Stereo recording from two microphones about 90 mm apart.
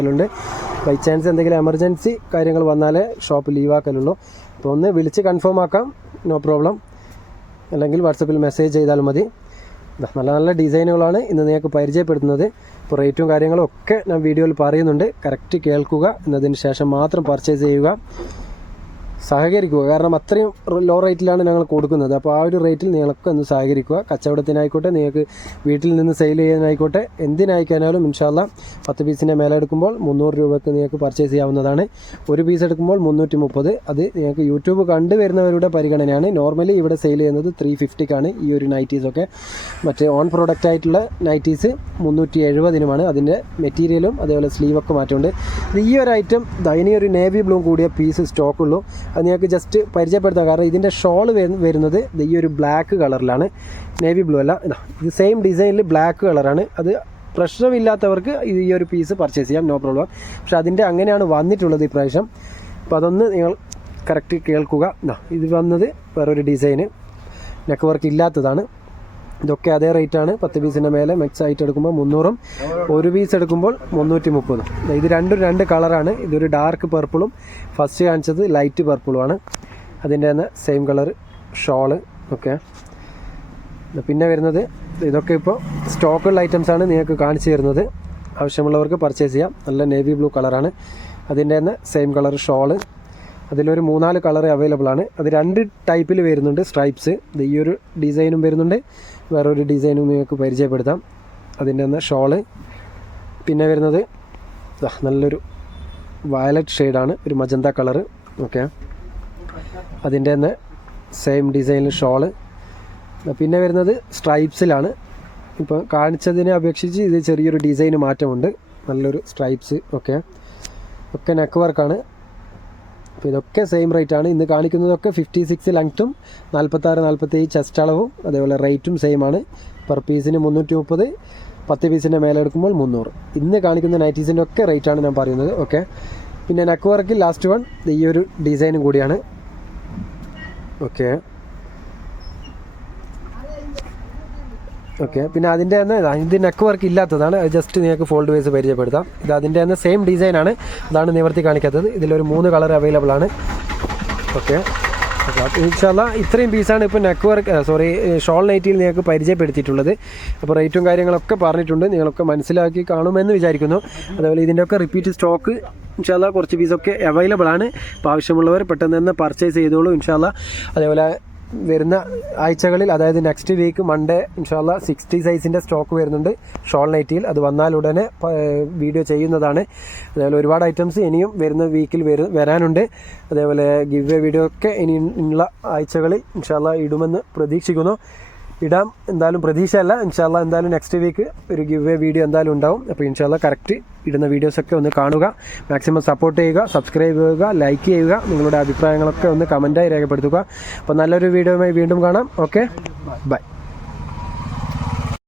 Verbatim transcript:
ണ്ട് by chance എന്തെങ്കിലും emergency കാര്യങ്ങൾ വന്നാലേ ഷോപ്പ് ലീവാക്കലുള്ളൂ. അപ്പോൾ ഒന്ന് വിളിച്ച് കൺഫേം ആക്കാം, നോ പ്രോബ്ലം. അല്ലെങ്കിൽ വാട്സപ്പിൽ മെസ്സേജ് ചെയ്താലും മതി. നല്ല നല്ല ഡിസൈനുകളാണ് ഇന്ന് നിങ്ങൾക്ക് പരിചയപ്പെടുത്തുന്നത്. ഇപ്പോൾ റേറ്റും കാര്യങ്ങളും ഒക്കെ ഞാൻ വീഡിയോയിൽ പറയുന്നുണ്ട്. കറക്റ്റ് കേൾക്കുക, എന്നതിന് ശേഷം മാത്രം പർച്ചേസ് ചെയ്യുക, സഹകരിക്കുക. കാരണം അത്രയും ലോ റേറ്റിലാണ് ഞങ്ങൾ കൊടുക്കുന്നത്. അപ്പോൾ ആ ഒരു റേറ്റിൽ നിങ്ങളൊക്കെ ഒന്ന് സഹകരിക്കുക. കച്ചവടത്തിനായിക്കോട്ടെ, നിങ്ങൾക്ക് വീട്ടിൽ നിന്ന് സെയിൽ ചെയ്യാനായിക്കോട്ടെ, എന്തിനായിക്കാനാലും ഇൻഷാല്ലാ പത്ത് പീസിൻ്റെ മേലെ എടുക്കുമ്പോൾ മുന്നൂറ് രൂപയ്ക്ക് നിങ്ങൾക്ക് പർച്ചേസ് ചെയ്യാവുന്നതാണ്. ഒരു പീസ് എടുക്കുമ്പോൾ മുന്നൂറ്റി മുപ്പത്. അത് നിങ്ങൾക്ക് യൂട്യൂബ് കണ്ടുവരുന്നവരുടെ പരിഗണനയാണ്. നോർമലി ഇവിടെ സെയിൽ ചെയ്യുന്നത് ത്രീ ഫിഫ്റ്റിക്കാണ് ഈ ഒരു നൈറ്റീസൊക്കെ. മറ്റേ ഓൺ പ്രോഡക്റ്റ് ആയിട്ടുള്ള നൈറ്റീസ് മുന്നൂറ്റി എഴുപതിനുമാണ്. അതിൻ്റെ മെറ്റീരിയലും അതേപോലെ സ്ലീവൊക്കെ മാറ്റമുണ്ട്. ഈ ഒരു ഐറ്റം ഇനി ഒരു നേവി ബ്ലൂ കൂടിയ പീസ് സ്റ്റോക്കുള്ളൂ. അത് നിങ്ങൾക്ക് ജസ്റ്റ് പരിചയപ്പെടുത്താം. കാരണം ഇതിൻ്റെ ഷോൾ വരുന്നത് ഈ ഒരു ബ്ലാക്ക് കളറിലാണ്, നേവി ബ്ലൂ അല്ല. ഇത് സെയിം ഡിസൈനിൽ ബ്ലാക്ക് കളറാണ്. അത് പ്രശ്നമില്ലാത്തവർക്ക് ഈ ഒരു പീസ് പർച്ചേസ് ചെയ്യാം, നോ പ്രോബ്ലം. പക്ഷെ അതിൻ്റെ അങ്ങനെയാണ് വന്നിട്ടുള്ളത് ഇപ്രാവശ്യം. അപ്പോൾ അതൊന്ന് നിങ്ങൾ കറക്റ്റ് കേൾക്കുക. ഇത് വന്നത് വേറൊരു ഡിസൈന്, നെക്ക് വർക്ക് ഇല്ലാത്തതാണ്. ഇതൊക്കെ അതേ റേറ്റാണ്. പത്ത് പീസിൻ്റെ മേലെ മിക്സ് ആയിട്ട് എടുക്കുമ്പോൾ മുന്നൂറും, ഒരു പീസ് എടുക്കുമ്പോൾ മുന്നൂറ്റി മുപ്പതും. ഇത് രണ്ടും രണ്ട് കളറാണ്. ഇതൊരു ഡാർക്ക് പർപ്പിളും ഫസ്റ്റ് കാണിച്ചത് ലൈറ്റ് പർപ്പിളുമാണ്. അതിൻ്റെ തന്നെ സെയിം കളർ ഷോള് ഓക്കെ. പിന്നെ വരുന്നത് ഇതൊക്കെ ഇപ്പോൾ സ്റ്റോക്കുള്ള ഐറ്റംസാണ് നിങ്ങൾക്ക് കാണിച്ചു തരുന്നത്. ആവശ്യമുള്ളവർക്ക് പർച്ചേസ് ചെയ്യാം. നല്ല നേവി ബ്ലൂ കളറാണ്. അതിൻ്റെ തന്നെ സെയിം കളർ ഷോള്. അതിലൊരു മൂന്നാല് കളർ അവൈലബിൾ ആണ്. അത് രണ്ട് ടൈപ്പിൽ വരുന്നുണ്ട് സ്ട്രൈപ്സ്. ഇത് ഈ ഒരു ഡിസൈനും വരുന്നുണ്ട്, വേറൊരു ഡിസൈനും നിങ്ങൾക്ക് പരിചയപ്പെടുത്താം. അതിൻ്റെ തന്നെ ഷോള്. പിന്നെ വരുന്നത് നല്ലൊരു വയലറ്റ് ഷെയ്ഡാണ്, ഒരു മജന്ത കളറ് ഓക്കെ. അതിൻ്റെ തന്നെ സെയിം ഡിസൈനിൽ ഷോള്. പിന്നെ വരുന്നത് സ്ട്രൈപ്സിലാണ്. ഇപ്പോൾ കാണിച്ചതിനെ അപേക്ഷിച്ച് ഇത് ചെറിയൊരു ഡിസൈന് മാറ്റമുണ്ട്. നല്ലൊരു സ്ട്രൈപ്സ് ഓക്കെ. ഒക്കെ നെക്ക് വർക്കാണ്. അപ്പോൾ ഇതൊക്കെ സെയിം റേറ്റാണ്. ഇന്ന് കാണിക്കുന്നതൊക്കെ ഫിഫ്റ്റി സിക്സ് ലെങ്ത്തും നാൽപ്പത്താറ് നാൽപ്പത്തേഴ് ചെസ്റ്റ് അളവും അതേപോലെ റേറ്റും സെയിം ആണ്. പെർ പീസിന് മുന്നൂറ്റി മുപ്പത്, പത്ത് പീസിൻ്റെ മേലെ എടുക്കുമ്പോൾ മുന്നൂറ്. ഇന്ന് കാണിക്കുന്ന നൈറ്റീസിൻ്റെ ഒക്കെ റേറ്റാണ് ഞാൻ പറയുന്നത് ഓക്കെ. പിന്നെ നെക്ക് വർക്കിൽ ലാസ്റ്റ് വൺ ഈ ഒരു ഡിസൈനും കൂടിയാണ് ഓക്കെ ഓക്കെ. പിന്നെ അതിൻ്റെ തന്നെ ഇത് നെക്ക് വർക്ക് ഇല്ലാത്തതാണ്. അത് ജസ്റ്റ് നിങ്ങൾക്ക് ഫോൾഡ് വൈസ് പരിചയപ്പെടുത്താം. ഇത് അതിൻ്റെ തന്നെ സെയിം ഡിസൈനാണ്. അതാണ് നിവർത്തി കാണിക്കാത്തത്. ഇതിലൊരു മൂന്ന് കളർ അവൈലബിൾ ആണ് ഓക്കെ. അപ്പോൾ ഇൻഷാല്ലാ ഇത്രയും പീസാണ് ഇപ്പോൾ നെക്ക് വർക്ക് സോറി ഷോൾ നൈറ്റിയിൽ നിങ്ങൾക്ക് പരിചയപ്പെടുത്തിയിട്ടുള്ളത്. അപ്പോൾ റേറ്റും കാര്യങ്ങളൊക്കെ പറഞ്ഞിട്ടുണ്ട്, നിങ്ങളൊക്കെ മനസ്സിലാക്കി കാണുമെന്ന് വിചാരിക്കുന്നു. അതേപോലെ ഇതിൻ്റെയൊക്കെ റിപ്പീറ്റ് സ്റ്റോക്ക് ഇൻഷാല്ലാ കുറച്ച് പീസൊക്കെ അവൈലബിൾ ആണ്. അപ്പോൾ ആവശ്യമുള്ളവർ പെട്ടെന്ന് തന്നെ പർച്ചേസ് ചെയ്തോളൂ ഇൻഷാല്ലാ. അതേപോലെ വരുന്ന ആഴ്ചകളിൽ അതായത് നെക്സ്റ്റ് വീക്ക് മൺഡേ ഇൻഷാല്ലാ സിക്സ്റ്റി സൈസിൻ്റെ സ്റ്റോക്ക് വരുന്നുണ്ട് ഷോൾ നൈറ്റിയിൽ. അത് വന്നാൽ ഉടനെ വീഡിയോ ചെയ്യുന്നതാണ്. അതേപോലെ ഒരുപാട് ഐറ്റംസ് ഇനിയും വരുന്ന വീക്കിൽ വരും വരാനുണ്ട്. അതേപോലെ ഗിവ് എ വീഡിയോ ഒക്കെ ഇനി ഉള്ള ആഴ്ചകളിൽ ഇൻഷാല്ലാ ഇടുമെന്ന് പ്രതീക്ഷിക്കുന്നു. ഇടാം എന്തായാലും പ്രതീക്ഷയല്ല. ഇൻഷാല്ലാ എന്തായാലും നെക്സ്റ്റ് വീക്ക് ഒരു ഗിവ് എ വീഡിയോ എന്തായാലും ഉണ്ടാവും. അപ്പോൾ ഇൻഷാല്ലാ കറക്റ്റ് ഇടുന്ന വീഡിയോസൊക്കെ ഒന്ന് കാണുക, മാക്സിമം സപ്പോർട്ട് ചെയ്യുക, സബ്സ്ക്രൈബ് ചെയ്യുക, ലൈക്ക് ചെയ്യുക, നിങ്ങളുടെ അഭിപ്രായങ്ങളൊക്കെ ഒന്ന് കമൻറ്റായി രേഖപ്പെടുത്തുക. അപ്പോൾ നല്ലൊരു വീഡിയോയുമായി വീണ്ടും കാണാം. Okay, by.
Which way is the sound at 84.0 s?
30° left (ahead or behind).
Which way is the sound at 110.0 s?
50° left (ahead or behind).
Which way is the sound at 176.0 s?
35° left (ahead or behind).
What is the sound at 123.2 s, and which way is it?
Speech, 50° left (ahead or behind).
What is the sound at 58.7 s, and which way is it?
Speech, 5° left (ahead or behind).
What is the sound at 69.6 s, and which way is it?
Speech, 35° left (ahead or behind).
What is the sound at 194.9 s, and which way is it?
Speech, 15° left (ahead or behind).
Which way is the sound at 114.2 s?
50° left (ahead or behind).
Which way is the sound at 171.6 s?
30° left (ahead or behind).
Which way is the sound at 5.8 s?
60° left (ahead or behind).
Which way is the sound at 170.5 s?
80° left.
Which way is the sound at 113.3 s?
45° left (ahead or behind).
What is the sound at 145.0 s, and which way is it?
Speech, 35° left (ahead or behind).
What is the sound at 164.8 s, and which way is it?
Speech, 50° left (ahead or behind).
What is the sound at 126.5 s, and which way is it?
Speech, 55° left (ahead or behind).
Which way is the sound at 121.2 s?
55° left (ahead or behind).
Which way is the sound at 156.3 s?
Centre (ahead or behind).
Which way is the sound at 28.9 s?
55° left (ahead or behind).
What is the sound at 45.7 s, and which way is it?
Speech, 35° left (ahead or behind).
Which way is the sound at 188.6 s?
25° left (ahead or behind).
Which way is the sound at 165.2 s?
25° left (ahead or behind).